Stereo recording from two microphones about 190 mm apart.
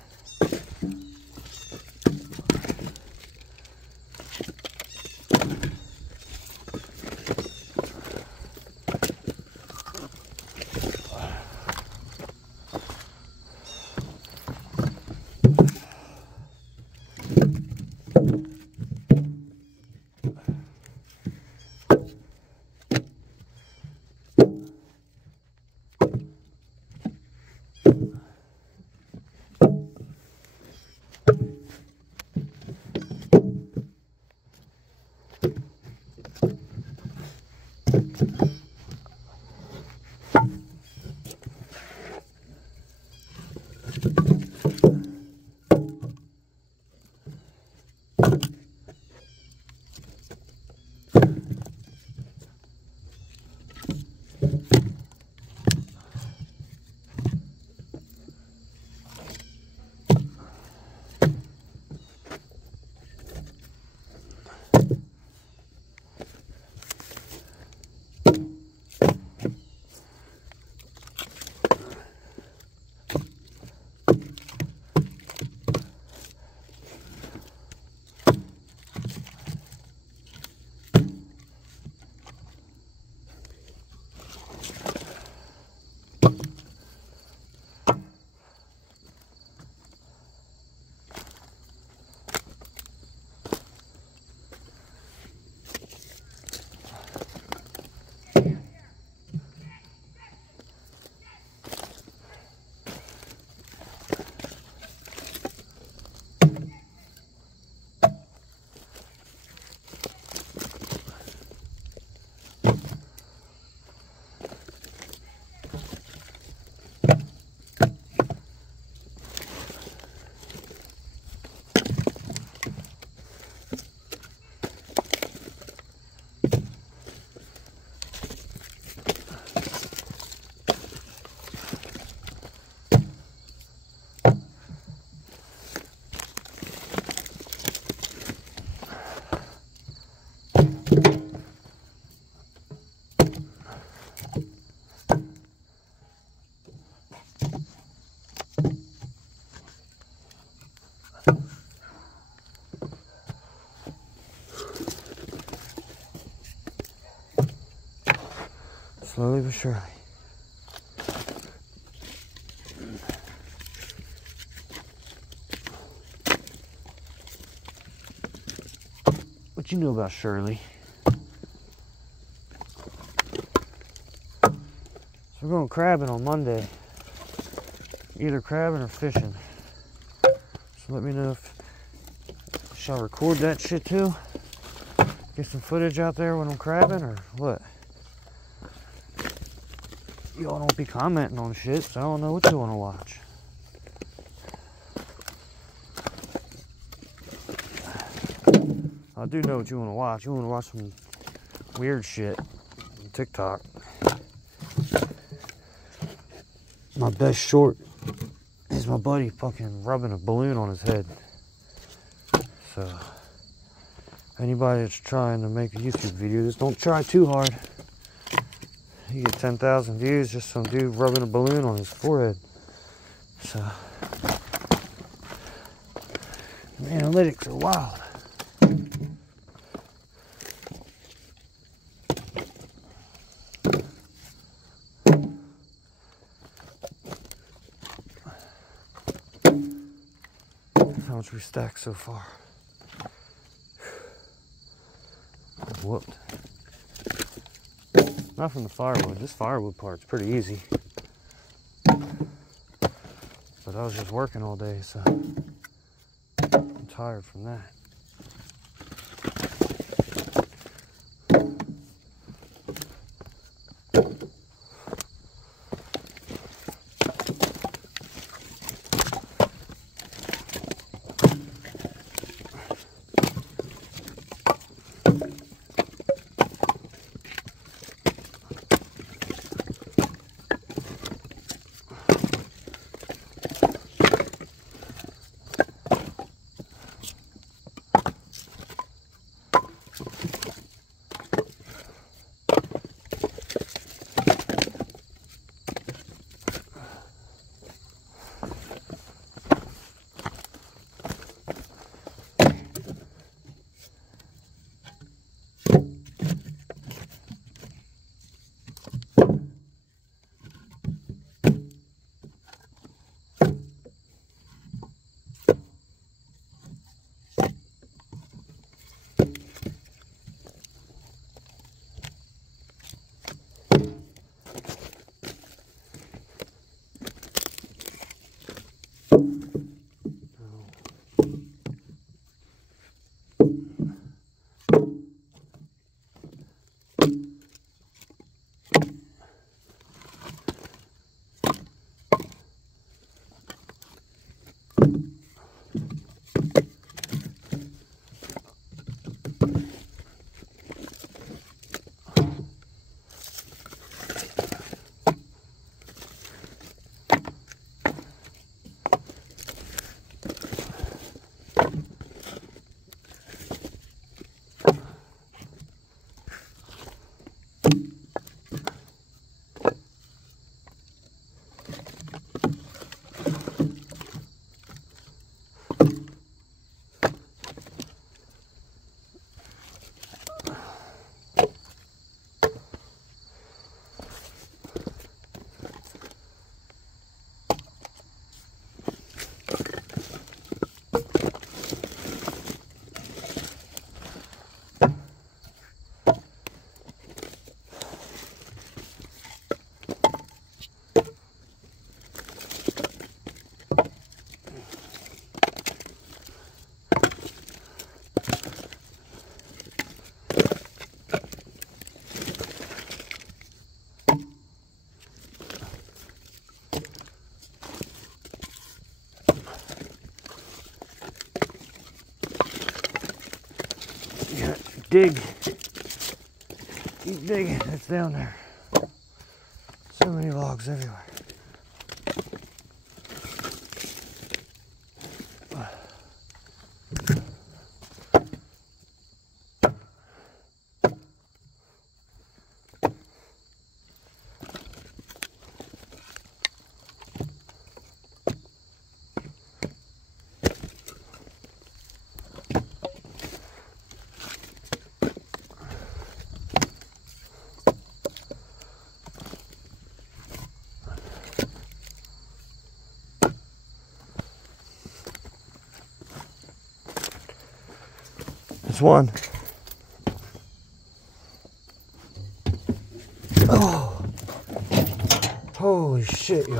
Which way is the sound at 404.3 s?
10° left (ahead or behind).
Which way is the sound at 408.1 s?
5° right (ahead or behind).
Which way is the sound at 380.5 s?
15° right (ahead or behind).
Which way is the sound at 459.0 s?
Centre (ahead or behind).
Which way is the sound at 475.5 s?
10° left (ahead or behind).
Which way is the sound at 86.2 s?
40° right (ahead or behind).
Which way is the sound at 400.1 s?
30° right (ahead or behind).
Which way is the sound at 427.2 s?
Centre (ahead or behind).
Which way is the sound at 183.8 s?
10° right (ahead or behind).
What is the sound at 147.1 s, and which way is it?
Cricket, 10° right (ahead or behind).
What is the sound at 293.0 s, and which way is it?
Clip-clop, 25° left (ahead or behind).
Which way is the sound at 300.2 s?
Centre (ahead or behind).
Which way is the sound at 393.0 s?
35° left (ahead or behind).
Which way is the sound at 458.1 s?
60° right (ahead or behind).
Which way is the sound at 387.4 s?
30° right (ahead or behind).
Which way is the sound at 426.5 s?
10° right (ahead or behind).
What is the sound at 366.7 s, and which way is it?
Biting, centre (ahead or behind).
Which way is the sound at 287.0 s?
35° right (ahead or behind).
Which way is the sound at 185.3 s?
10° right (ahead or behind).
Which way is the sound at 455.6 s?
10° right (ahead or behind).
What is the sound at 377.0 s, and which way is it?
Vehicle, 5° right (ahead or behind).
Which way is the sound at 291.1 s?
20° left (ahead or behind).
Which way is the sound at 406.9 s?
75° left (ahead or behind).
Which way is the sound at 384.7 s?
20° right (ahead or behind).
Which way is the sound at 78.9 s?
Centre (ahead or behind).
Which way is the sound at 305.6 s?
25° right (ahead or behind).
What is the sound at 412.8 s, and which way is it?
Breaking, centre (ahead or behind).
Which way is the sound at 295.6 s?
50° left (ahead or behind).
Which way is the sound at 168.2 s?
35° left (ahead or behind).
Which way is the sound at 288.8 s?
45° right (ahead or behind).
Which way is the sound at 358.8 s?
45° right (ahead or behind).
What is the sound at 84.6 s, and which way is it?
Boat, 30° left (ahead or behind).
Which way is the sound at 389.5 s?
10° right (ahead or behind).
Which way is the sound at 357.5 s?
15° right (ahead or behind).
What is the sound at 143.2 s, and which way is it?
Vehicle, 40° right (ahead or behind).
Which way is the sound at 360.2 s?
20° right (ahead or behind).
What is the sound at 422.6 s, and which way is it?
Stir, 5° left (ahead or behind).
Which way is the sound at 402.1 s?
5° right (ahead or behind).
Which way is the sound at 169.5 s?
5° right (ahead or behind).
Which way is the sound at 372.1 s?
Centre (ahead or behind).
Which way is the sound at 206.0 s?
5° right (ahead or behind).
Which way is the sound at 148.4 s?
10° right (ahead or behind).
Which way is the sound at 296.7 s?
10° left (ahead or behind).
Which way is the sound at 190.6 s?
5° left (ahead or behind).